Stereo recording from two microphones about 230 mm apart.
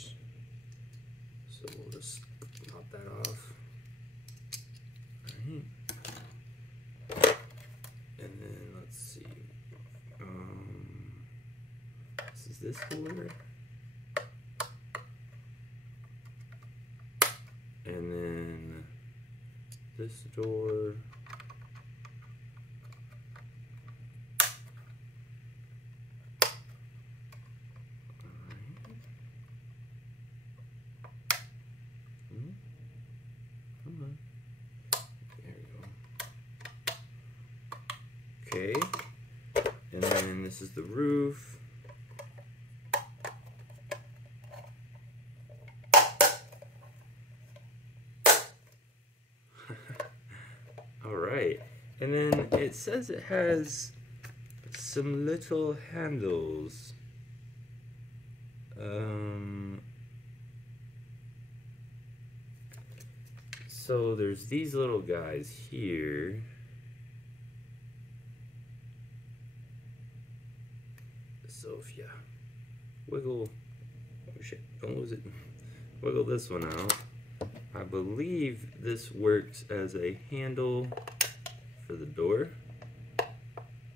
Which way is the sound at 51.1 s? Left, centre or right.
Centre.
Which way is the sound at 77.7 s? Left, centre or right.
Centre.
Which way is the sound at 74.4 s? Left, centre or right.
Centre.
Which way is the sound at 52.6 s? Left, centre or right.
Centre.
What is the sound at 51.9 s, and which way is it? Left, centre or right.
Speech, centre.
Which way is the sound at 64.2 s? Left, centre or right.
Centre.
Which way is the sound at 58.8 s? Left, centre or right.
Centre.